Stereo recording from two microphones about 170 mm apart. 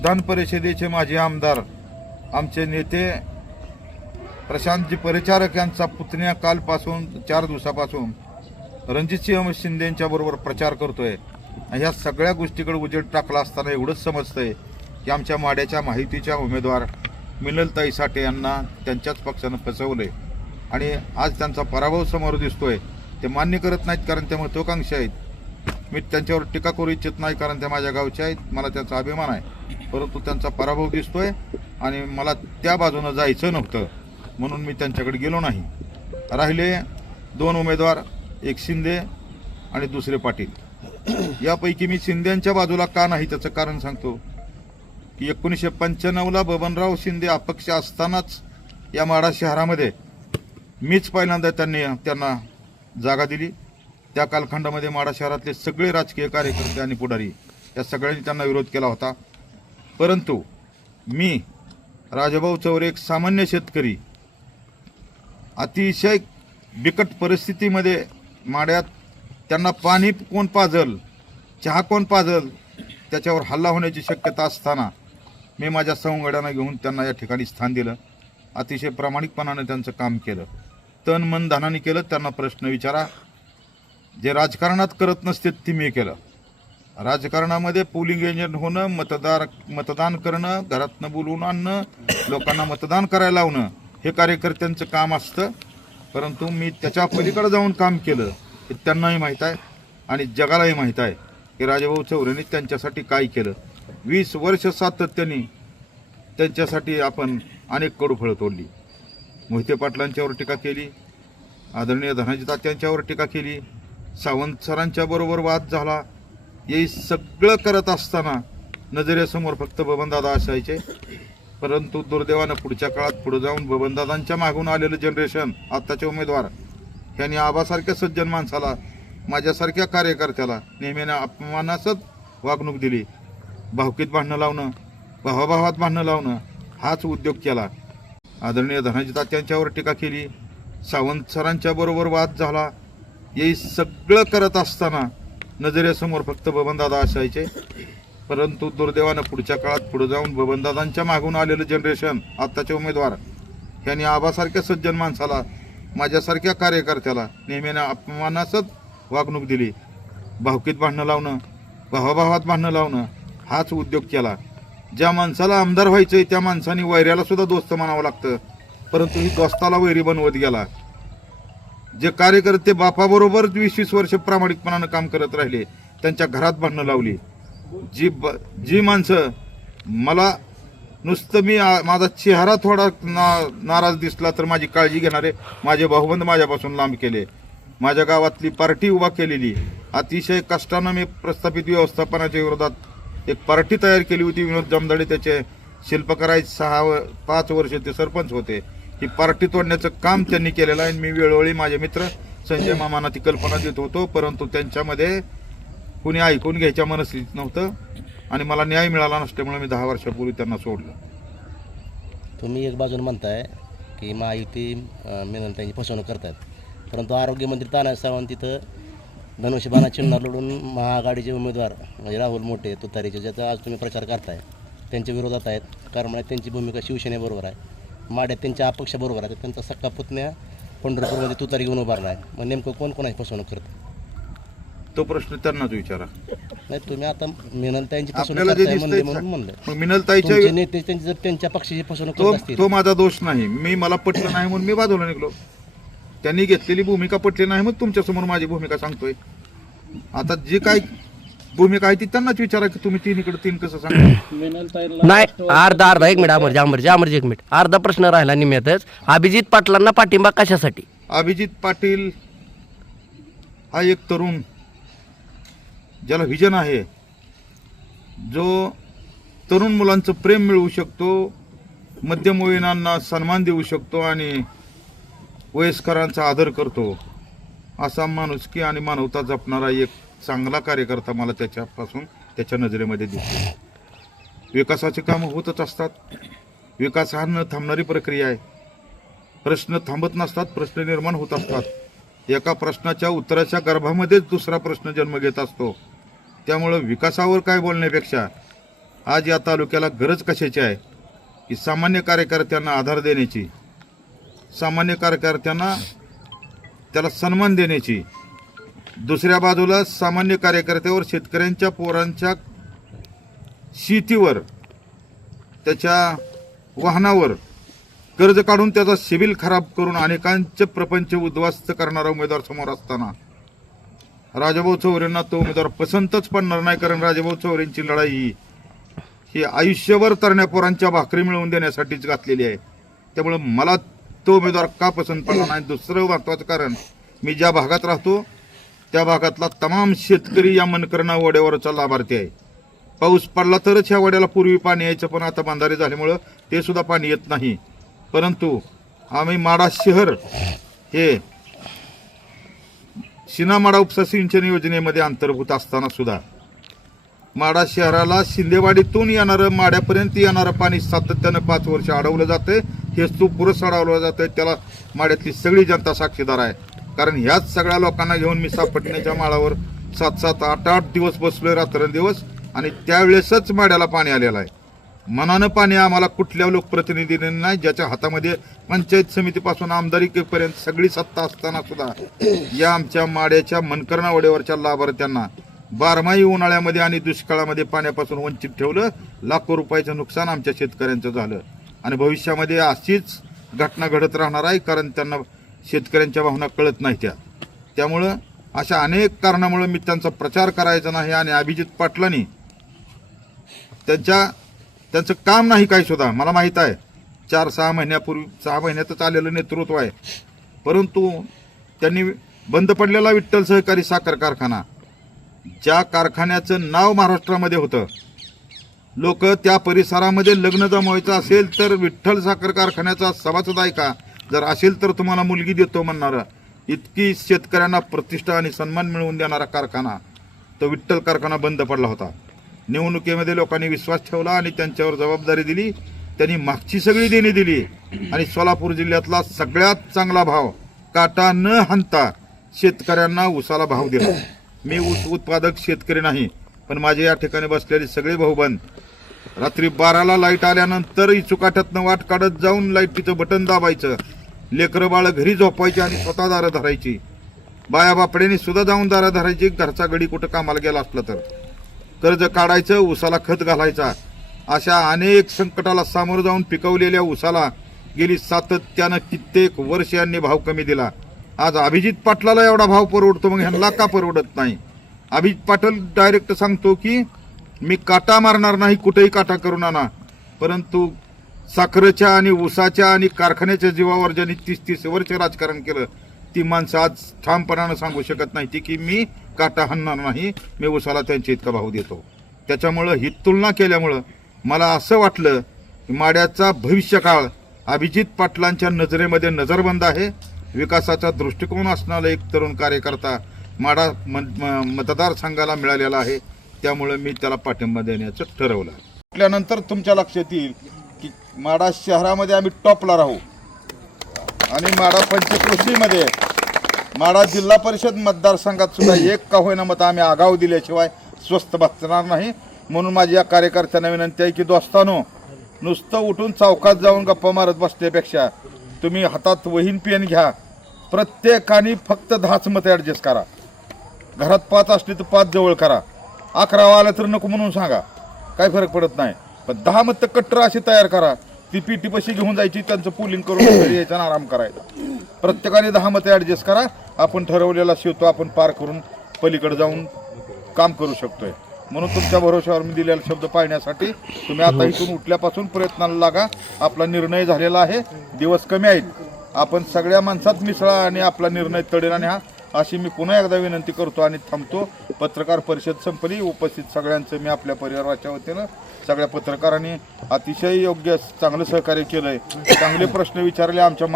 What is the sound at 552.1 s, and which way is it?
A man's voice, 10° right (ahead or behind).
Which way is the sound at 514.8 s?
10° right (ahead or behind).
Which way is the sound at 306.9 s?
Centre (ahead or behind).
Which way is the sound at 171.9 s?
Centre (ahead or behind).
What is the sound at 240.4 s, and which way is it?
Speech, 65° left (ahead or behind).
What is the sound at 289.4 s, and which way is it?
A man's voice, centre (ahead or behind).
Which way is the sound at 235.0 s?
Centre (ahead or behind).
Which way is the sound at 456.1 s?
Centre (ahead or behind).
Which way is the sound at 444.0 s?
70° left (ahead or behind).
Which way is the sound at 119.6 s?
10° left (ahead or behind).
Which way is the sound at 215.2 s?
60° left (ahead or behind).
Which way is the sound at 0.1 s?
10° left (ahead or behind).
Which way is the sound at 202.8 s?
Centre (ahead or behind).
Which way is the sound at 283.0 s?
65° left (ahead or behind).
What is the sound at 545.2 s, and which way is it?
A man's voice, 10° right (ahead or behind).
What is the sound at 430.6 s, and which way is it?
A man's voice, centre (ahead or behind).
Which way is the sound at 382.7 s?
Centre (ahead or behind).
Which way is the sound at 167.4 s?
Centre (ahead or behind).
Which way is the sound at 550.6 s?
10° right (ahead or behind).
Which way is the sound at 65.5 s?
Centre (ahead or behind).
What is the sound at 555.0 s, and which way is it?
A man's voice, 10° right (ahead or behind).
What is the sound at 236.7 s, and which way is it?
A man's voice, 60° left (ahead or behind).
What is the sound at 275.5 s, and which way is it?
Speech, centre (ahead or behind).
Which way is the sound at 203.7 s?
Centre (ahead or behind).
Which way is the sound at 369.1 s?
Centre (ahead or behind).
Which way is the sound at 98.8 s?
Centre (ahead or behind).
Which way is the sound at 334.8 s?
Centre (ahead or behind).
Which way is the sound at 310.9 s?
Centre (ahead or behind).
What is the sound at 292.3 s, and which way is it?
A man's voice, centre (ahead or behind).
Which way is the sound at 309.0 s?
Centre (ahead or behind).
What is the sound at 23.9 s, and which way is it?
Speech, centre (ahead or behind).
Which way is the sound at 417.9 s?
70° left (ahead or behind).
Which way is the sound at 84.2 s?
Centre (ahead or behind).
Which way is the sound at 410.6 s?
Centre (ahead or behind).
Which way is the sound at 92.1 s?
45° left (ahead or behind).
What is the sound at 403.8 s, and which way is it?
A man's voice, centre (ahead or behind).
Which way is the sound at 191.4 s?
Centre (ahead or behind).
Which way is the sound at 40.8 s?
65° left (ahead or behind).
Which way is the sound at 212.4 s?
65° left (ahead or behind).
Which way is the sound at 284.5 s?
Centre (ahead or behind).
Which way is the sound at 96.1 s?
Centre (ahead or behind).